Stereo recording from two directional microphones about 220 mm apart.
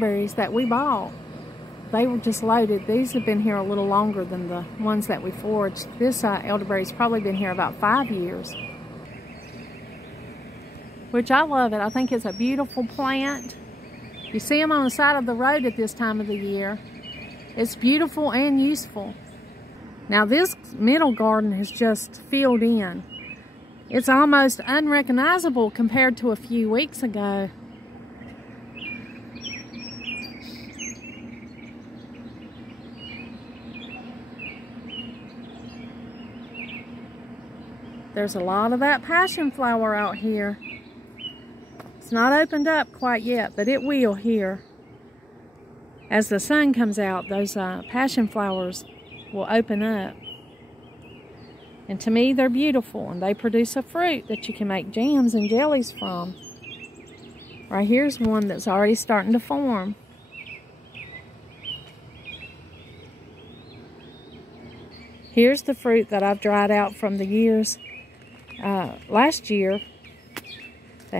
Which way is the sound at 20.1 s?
15° left (ahead or behind).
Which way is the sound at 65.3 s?
10° left (ahead or behind).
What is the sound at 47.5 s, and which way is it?
Speech, centre (ahead or behind).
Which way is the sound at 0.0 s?
10° left (ahead or behind).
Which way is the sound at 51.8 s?
5° left (ahead or behind).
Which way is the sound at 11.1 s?
Centre (ahead or behind).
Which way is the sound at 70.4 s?
Centre (ahead or behind).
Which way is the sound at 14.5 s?
15° left (ahead or behind).